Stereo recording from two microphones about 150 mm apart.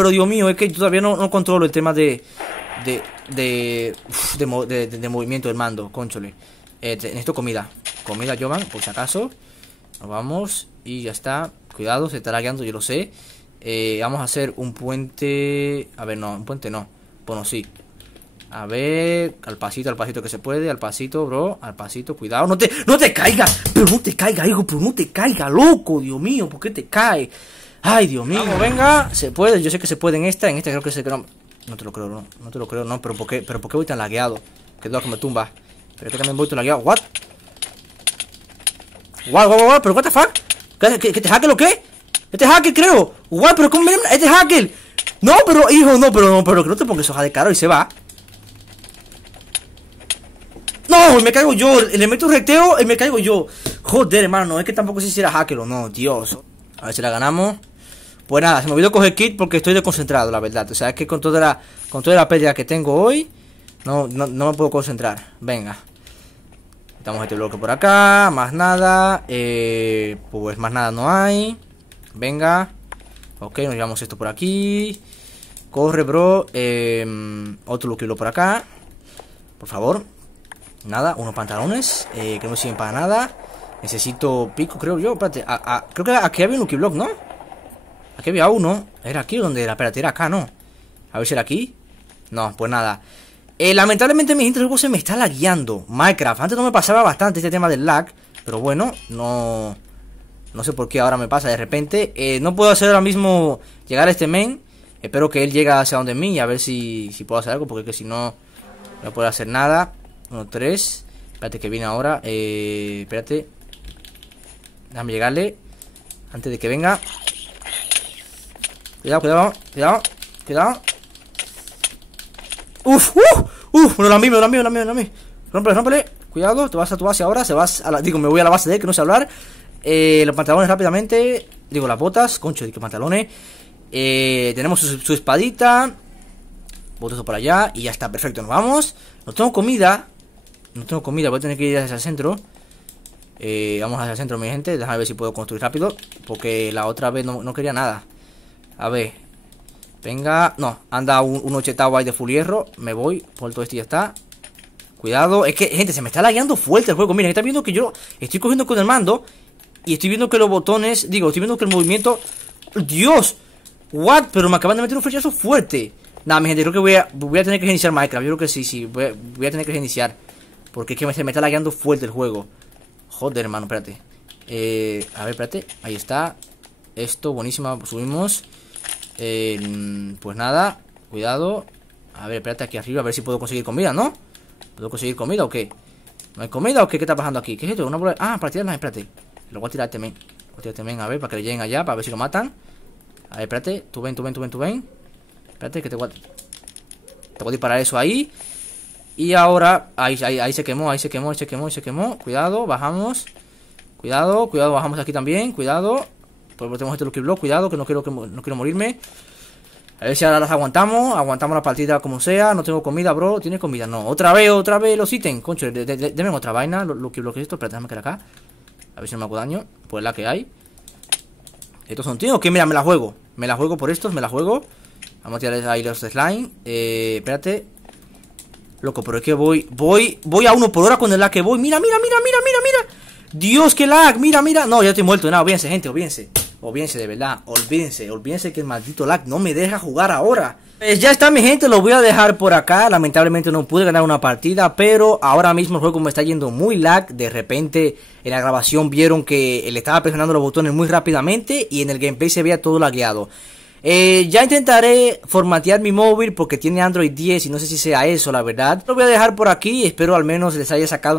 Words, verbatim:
Pero Dios mío, es que yo todavía no, no controlo el tema de de de, uf, de, de, de de movimiento del mando, conchole. eh, Necesito comida. Comida, Jovan, por si acaso. Nos vamos y ya está. Cuidado, se estará guiando, yo lo sé. eh, Vamos a hacer un puente. A ver, no, un puente no. Bueno, sí. A ver, al pasito, al pasito que se puede. Al pasito, bro, al pasito, cuidado. No te, no te caigas, pero no te caigas, hijo, pero no te caigas, loco, Dios mío, ¿por qué te cae? Ay, Dios mío, vamos, venga, se puede, yo sé que se puede en esta, en esta creo que se no, no te lo creo, no, no te lo creo, no, pero ¿por qué, pero por qué voy tan lagueado? Que es lo que me tumba, pero es que también voy tan lagueado, what? What, what, what, pero what the fuck? ¿Que, que, que te hacker o qué? Este hacker creo, what, pero ¿cómo? Este hacker, no, pero hijo, no, pero no, pero que no te pongas hoja de caro y se va. No, me caigo yo, le meto un recteo y me caigo yo. Joder, hermano, no es que tampoco sé si era hacker o no, Dios. A ver si la ganamos. Pues nada, se me olvidó coger kit porque estoy desconcentrado, la verdad. O sea, es que con toda la, con toda la pérdida que tengo hoy, no, no, no me puedo concentrar. Venga. Quitamos este bloque por acá, más nada. Eh, pues más nada no hay. Venga. Ok, nos llevamos esto por aquí. Corre, bro. Eh, otro bloqueo por acá. Por favor. Nada, unos pantalones eh, que no sirven para nada. Necesito pico, creo yo. Espérate, a, a, creo que aquí había un Lucky Block, ¿no? Aquí había uno. ¿Era aquí o dónde era? Espérate, era acá, ¿no? A ver si era aquí. No, pues nada. eh, Lamentablemente mi gente luego se me está lagueando Minecraft. Antes no me pasaba bastante este tema del lag, pero bueno, no No sé por qué ahora me pasa de repente. eh, No puedo hacer ahora mismo llegar a este main. Espero que él llegue hacia donde mí y a ver si, si puedo hacer algo, porque que si no, no puedo hacer nada. Uno, tres. Espérate que viene ahora. Eh, espérate. Déjame llegarle antes de que venga. Cuidado, cuidado, cuidado, cuidado. Uf, uf, uf. No la mí, no la mí, no la mí, no la mí. Rómpele, rómpele. Cuidado, te vas a tu base ahora. Se vas a la, digo, me voy a la base de él, que no sé hablar. Eh, los pantalones rápidamente. Digo, las botas. Concho, de que pantalones. Eh, tenemos su, su espadita. Botazo por allá. Y ya está, perfecto, nos vamos. No tengo comida. No tengo comida, voy a tener que ir hacia el centro. eh, Vamos hacia el centro, mi gente. Déjame ver si puedo construir rápido, porque la otra vez no, no quería nada. A ver. Venga, no, anda un, un ochetavo ahí de full hierro. Me voy, por todo esto y ya está. Cuidado, es que, gente, se me está lagueando fuerte el juego. Miren, están viendo que yo estoy cogiendo con el mando y estoy viendo que los botones, digo, estoy viendo que el movimiento, Dios, what, pero me acaban de meter un flechazo fuerte. Nada, mi gente, creo que voy a, voy a tener que reiniciar Minecraft. Yo creo que sí, sí, voy a, voy a tener que reiniciar, porque es que me, se me está lagueando fuerte el juego. Joder, hermano, espérate. Eh, a ver, espérate, ahí está. Esto, buenísima, subimos. eh, Pues nada, cuidado. A ver, espérate aquí arriba, a ver si puedo conseguir comida, ¿no? ¿Puedo conseguir comida o qué? ¿No hay comida o qué? ¿Qué está pasando aquí? ¿Qué es esto? Una bola... Ah, para tirarla, espérate. Lo voy a tirar también. Voy a tirar también, a ver, para que le lleguen allá, para ver si lo matan. A ver, espérate, tú ven, tú ven, tú ven, tú ven. Espérate que te voy a... Te voy a disparar eso ahí. Y ahora, ahí, ahí, ahí se quemó, ahí se quemó, ahí se quemó, ahí se quemó. Cuidado, bajamos. Cuidado, cuidado, bajamos aquí también. Cuidado. Pues tenemos este Lucky Block, cuidado, que no quiero, que no quiero morirme. A ver si ahora las aguantamos. Aguantamos la partida como sea. No tengo comida, bro. ¿Tienes comida? No. Otra vez, otra vez los ítems. Concho, de, de, de, denme otra vaina. Lucky Block es esto. Espérate, déjame que acá. A ver si no me hago daño. Pues la que hay. ¿Estos son tíos? Que mira, me la juego. Me la juego por estos, me la juego. Vamos a tirar ahí los slime. Eh, espérate. Loco, pero es que voy, voy, voy a uno por hora con el lag que voy. Mira, mira, mira, mira, mira, mira. Dios, qué lag, mira, mira. No, ya estoy muerto, nada, olvídense, gente, olvídense. Olvídense, de verdad, olvídense, olvídense que el maldito lag no me deja jugar ahora. Pues ya está, mi gente, lo voy a dejar por acá. Lamentablemente no pude ganar una partida, pero ahora mismo el juego me está yendo muy lag. De repente en la grabación vieron que le estaba presionando los botones muy rápidamente y en el gameplay se veía todo lagueado. Eh, ya intentaré formatear mi móvil porque tiene Android diez y no sé si sea eso, la verdad. Lo voy a dejar por aquí, espero al menos les haya sacado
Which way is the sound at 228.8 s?
Centre (ahead or behind).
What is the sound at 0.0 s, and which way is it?
Speech, centre (ahead or behind).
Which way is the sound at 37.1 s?
75° left (ahead or behind).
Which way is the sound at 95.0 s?
Centre (ahead or behind).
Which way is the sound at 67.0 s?
Centre (ahead or behind).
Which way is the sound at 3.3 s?
Centre (ahead or behind).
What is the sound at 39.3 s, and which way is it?
Speech, 5° left (ahead or behind).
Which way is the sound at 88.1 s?
Centre (ahead or behind).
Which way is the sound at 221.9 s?
Centre (ahead or behind).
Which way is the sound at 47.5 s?
Centre (ahead or behind).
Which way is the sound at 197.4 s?
Centre (ahead or behind).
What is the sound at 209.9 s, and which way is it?
Speech, 5° left (ahead or behind).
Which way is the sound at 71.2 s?
Centre (ahead or behind).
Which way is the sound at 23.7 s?
Centre (ahead or behind).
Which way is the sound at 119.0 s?
Centre (ahead or behind).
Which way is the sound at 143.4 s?
Centre (ahead or behind).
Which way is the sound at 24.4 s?
15° right (ahead or behind).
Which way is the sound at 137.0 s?
Centre (ahead or behind).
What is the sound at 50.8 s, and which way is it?
Speech, 5° right (ahead or behind).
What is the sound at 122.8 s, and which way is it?
Speech, centre (ahead or behind).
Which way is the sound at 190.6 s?
Centre (ahead or behind).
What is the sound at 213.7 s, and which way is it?
Speech, centre (ahead or behind).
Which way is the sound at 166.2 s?
5° left (ahead or behind).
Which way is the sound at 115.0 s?
Centre (ahead or behind).